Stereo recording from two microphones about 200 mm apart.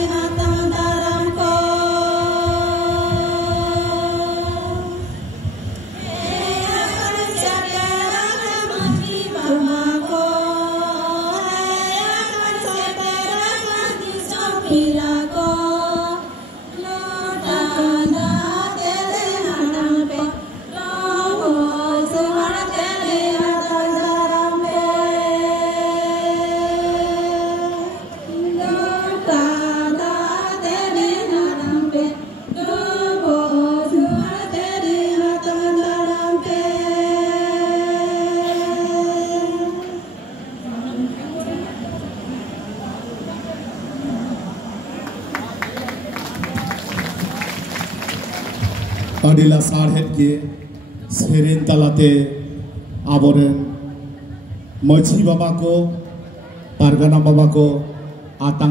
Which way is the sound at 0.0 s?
35° right (ahead or behind).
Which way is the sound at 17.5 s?
30° right (ahead or behind).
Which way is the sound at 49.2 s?
60° right (ahead or behind).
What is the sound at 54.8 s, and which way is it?
A man's voice, 40° right (ahead or behind).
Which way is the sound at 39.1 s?
35° left (ahead or behind).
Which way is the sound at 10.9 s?
35° right (ahead or behind).